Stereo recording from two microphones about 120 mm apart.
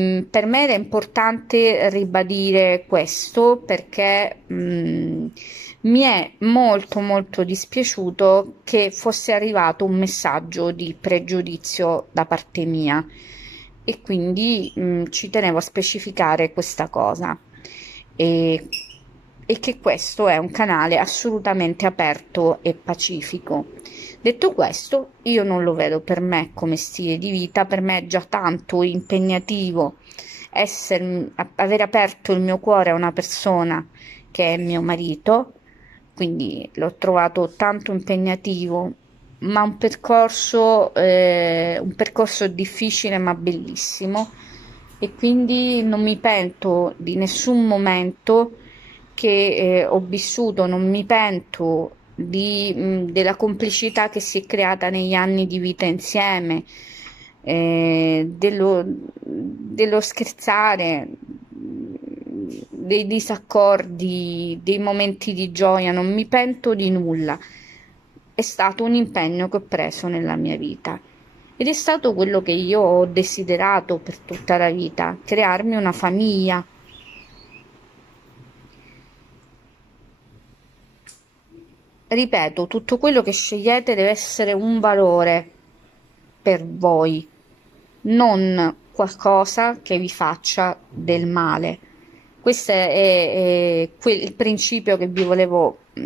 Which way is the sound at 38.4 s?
25° left (ahead or behind).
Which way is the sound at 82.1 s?
25° left (ahead or behind).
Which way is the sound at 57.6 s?
20° left (ahead or behind).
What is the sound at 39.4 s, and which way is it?
A woman's voice, 35° left (ahead or behind).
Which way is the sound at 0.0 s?
30° left (ahead or behind).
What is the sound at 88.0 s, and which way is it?
Speech, 35° left (ahead or behind).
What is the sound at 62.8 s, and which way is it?
A woman's voice, 30° left (ahead or behind).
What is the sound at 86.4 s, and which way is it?
Speech, 25° left (ahead or behind).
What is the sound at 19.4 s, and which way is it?
A woman's voice, 25° left (ahead or behind).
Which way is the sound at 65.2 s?
25° left (ahead or behind).